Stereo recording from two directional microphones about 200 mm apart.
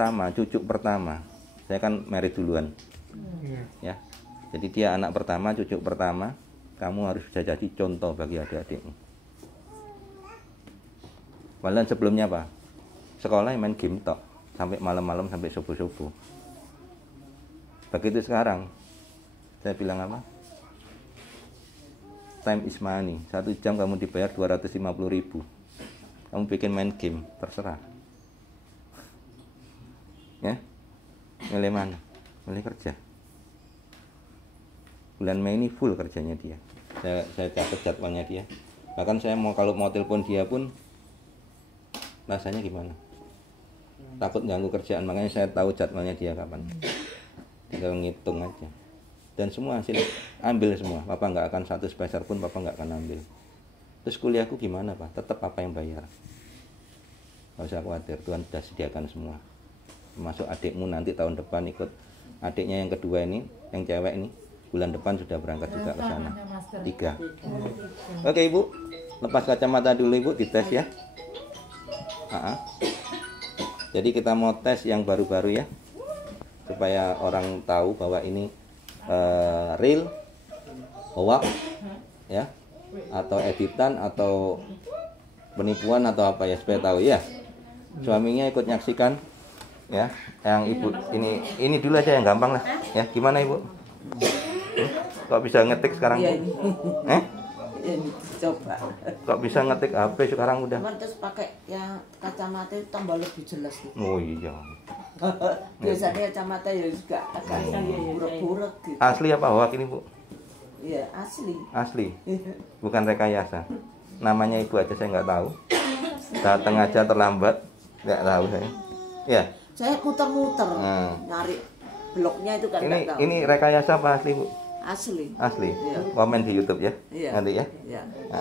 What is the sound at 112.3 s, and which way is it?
Speech, 15° right (ahead or behind).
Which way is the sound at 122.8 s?
10° left (ahead or behind).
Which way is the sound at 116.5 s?
10° left (ahead or behind).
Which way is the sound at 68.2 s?
10° left (ahead or behind).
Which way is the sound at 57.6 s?
15° left (ahead or behind).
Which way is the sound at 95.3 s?
10° left (ahead or behind).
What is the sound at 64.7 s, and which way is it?
Speech, 20° left (ahead or behind).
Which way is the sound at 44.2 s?
25° left (ahead or behind).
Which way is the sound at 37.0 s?
25° left (ahead or behind).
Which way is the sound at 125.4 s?
15° left (ahead or behind).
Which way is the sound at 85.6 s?
20° left (ahead or behind).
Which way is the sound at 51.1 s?
20° left (ahead or behind).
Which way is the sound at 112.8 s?
10° left (ahead or behind).